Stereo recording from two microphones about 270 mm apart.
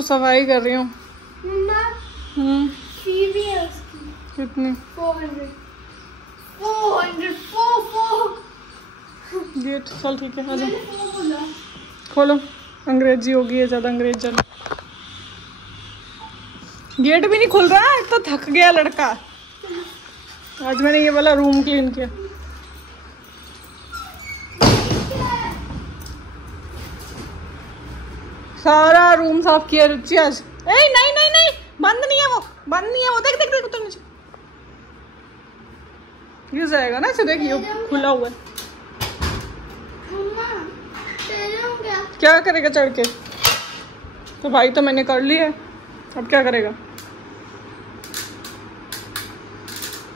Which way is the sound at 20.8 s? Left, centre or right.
Centre.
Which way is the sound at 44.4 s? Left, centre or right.
Centre.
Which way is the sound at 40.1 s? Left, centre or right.
Left.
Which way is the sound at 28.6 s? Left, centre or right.
Centre.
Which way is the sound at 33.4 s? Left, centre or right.
Left.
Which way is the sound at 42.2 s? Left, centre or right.
Centre.